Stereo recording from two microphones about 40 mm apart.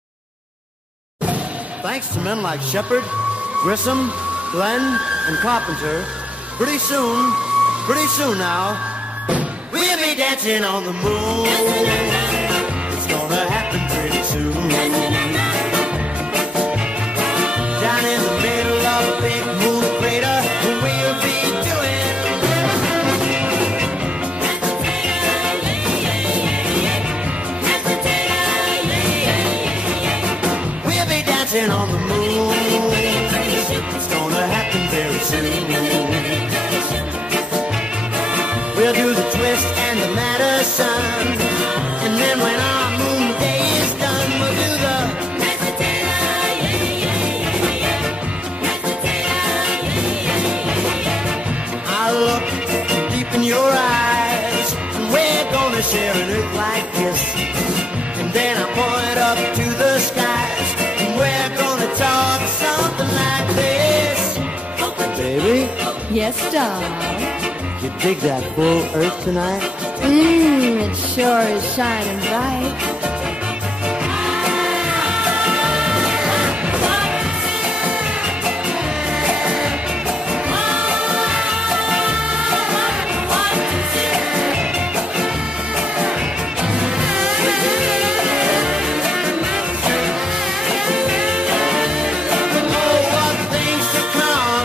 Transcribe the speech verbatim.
Thanks to men like Shepard, Grissom, Glenn, and Carpenter, pretty soon, pretty soon now, we'll be dancing on the moon. It's gonna happen pretty soon. Down in the middle of a big moon crater, we'll be doing. We'll be dancing on the moon. It's gonna happen very soon. We'll do the twist and the Madison, and then when our moon day is done, we'll do the I'll look deep in your eyes, and we're gonna share an Earth-like kiss. And then I point up to the skies, and we're gonna talk something like this. Baby? Yes, darling. You dig that full Earth tonight? Mmm, it sure is shining bright.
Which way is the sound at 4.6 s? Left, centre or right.
Centre.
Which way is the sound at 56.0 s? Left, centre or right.
Right.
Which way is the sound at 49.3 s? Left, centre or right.
Right.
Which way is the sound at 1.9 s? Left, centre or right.
Right.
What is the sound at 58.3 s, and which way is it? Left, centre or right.
Music, right.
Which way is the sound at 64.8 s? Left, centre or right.
Right.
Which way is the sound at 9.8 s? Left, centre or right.
Centre.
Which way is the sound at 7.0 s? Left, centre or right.
Centre.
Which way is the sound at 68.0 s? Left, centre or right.
Right.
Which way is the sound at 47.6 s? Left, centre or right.
Centre.